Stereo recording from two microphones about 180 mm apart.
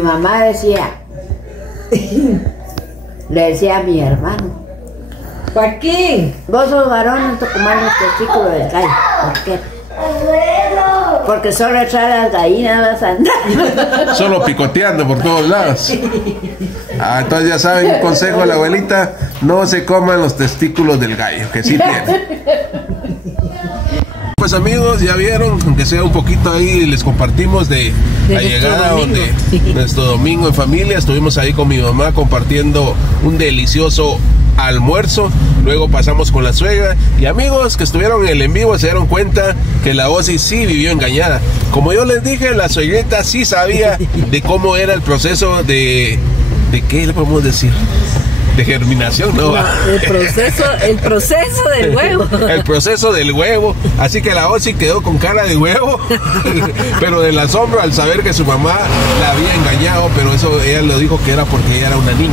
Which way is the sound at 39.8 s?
15° left (ahead or behind).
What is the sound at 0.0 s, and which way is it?
Speech, 20° left (ahead or behind).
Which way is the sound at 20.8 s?
15° left (ahead or behind).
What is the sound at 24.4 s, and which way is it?
Speech, 20° left (ahead or behind).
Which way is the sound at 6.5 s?
15° left (ahead or behind).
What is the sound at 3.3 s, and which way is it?
Speech, 15° left (ahead or behind).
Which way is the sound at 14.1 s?
30° left (ahead or behind).